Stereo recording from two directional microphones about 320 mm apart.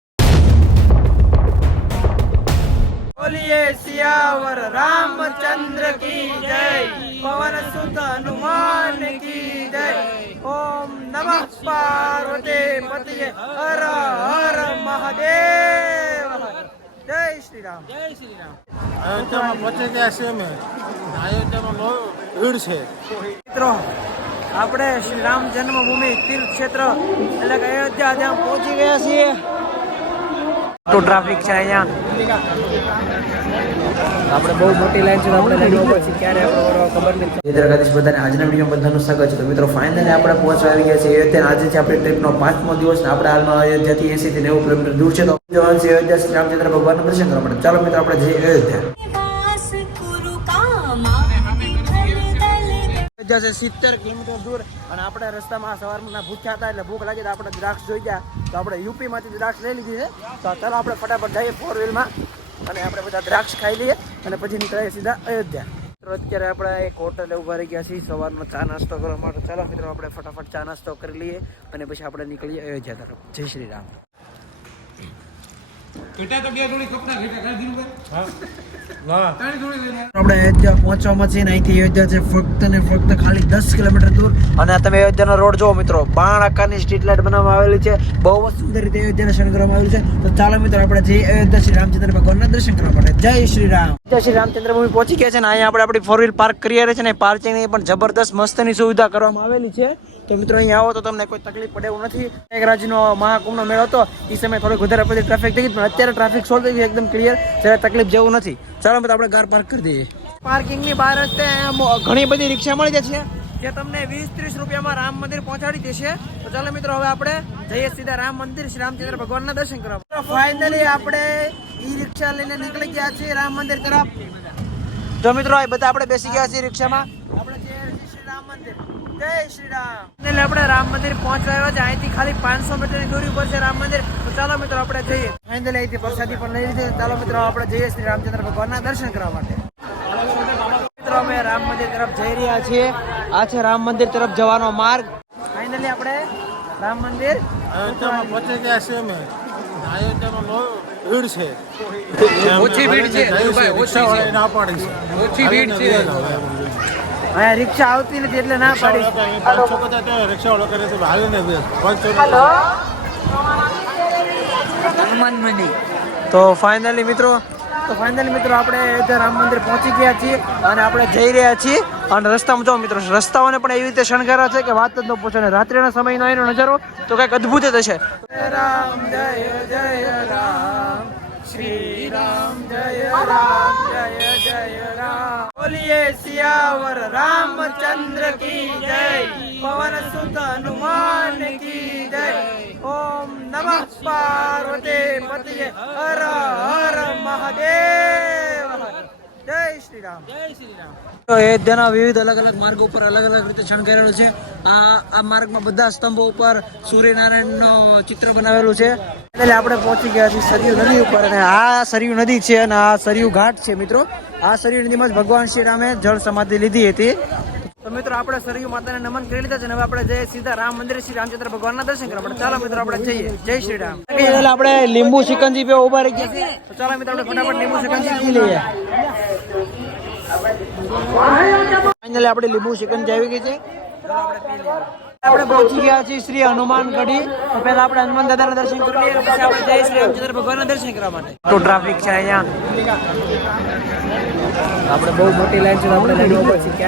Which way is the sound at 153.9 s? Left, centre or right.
Centre.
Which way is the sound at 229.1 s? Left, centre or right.
Centre.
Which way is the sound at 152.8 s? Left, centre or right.
Right.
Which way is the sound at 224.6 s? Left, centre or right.
Centre.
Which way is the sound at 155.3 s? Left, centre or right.
Right.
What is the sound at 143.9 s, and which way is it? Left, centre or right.
A man's voice, centre.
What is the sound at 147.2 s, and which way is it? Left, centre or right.
Speech, centre.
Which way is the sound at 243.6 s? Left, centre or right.
Centre.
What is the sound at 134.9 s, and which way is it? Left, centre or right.
Speech, centre.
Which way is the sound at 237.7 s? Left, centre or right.
Centre.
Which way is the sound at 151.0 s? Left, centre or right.
Centre.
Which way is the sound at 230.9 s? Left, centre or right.
Centre.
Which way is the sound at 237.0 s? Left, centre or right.
Centre.